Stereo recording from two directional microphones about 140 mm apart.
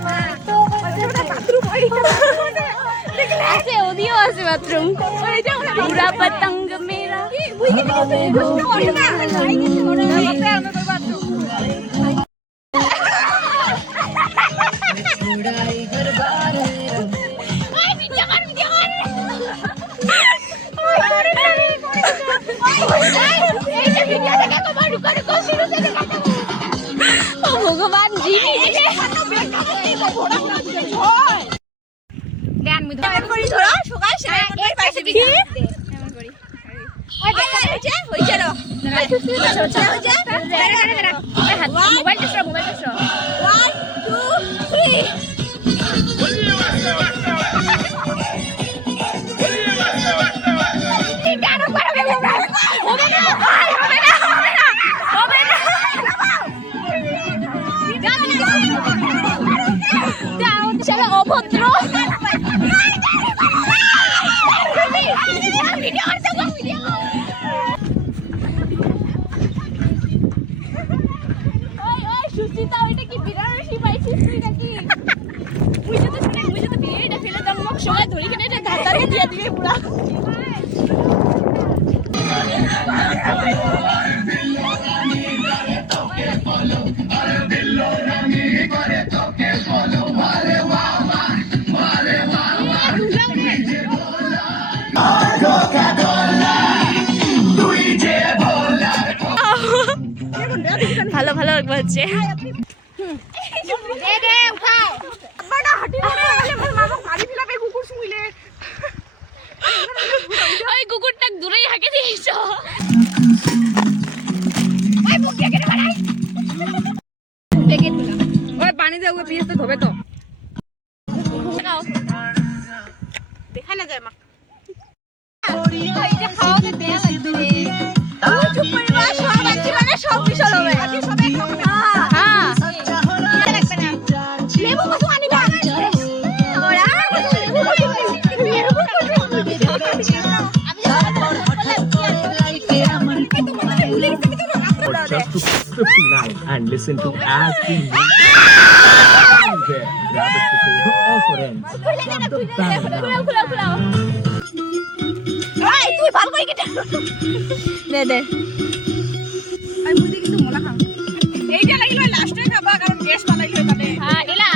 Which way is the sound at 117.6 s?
45° right (ahead or behind).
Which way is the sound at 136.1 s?
35° right (ahead or behind).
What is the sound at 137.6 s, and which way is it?
Music, centre (ahead or behind).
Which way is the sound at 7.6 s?
25° right (ahead or behind).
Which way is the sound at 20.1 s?
10° left (ahead or behind).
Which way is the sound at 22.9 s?
20° left (ahead or behind).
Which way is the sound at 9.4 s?
20° left (ahead or behind).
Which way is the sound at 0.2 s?
15° right (ahead or behind).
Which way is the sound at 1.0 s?
20° right (ahead or behind).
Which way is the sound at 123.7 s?
35° left (ahead or behind).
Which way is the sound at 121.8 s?
25° left (ahead or behind).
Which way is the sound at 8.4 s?
10° right (ahead or behind).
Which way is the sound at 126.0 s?
20° left (ahead or behind).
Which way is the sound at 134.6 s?
20° left (ahead or behind).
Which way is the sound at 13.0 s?
30° right (ahead or behind).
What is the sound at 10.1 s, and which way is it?
Speech, 5° left (ahead or behind).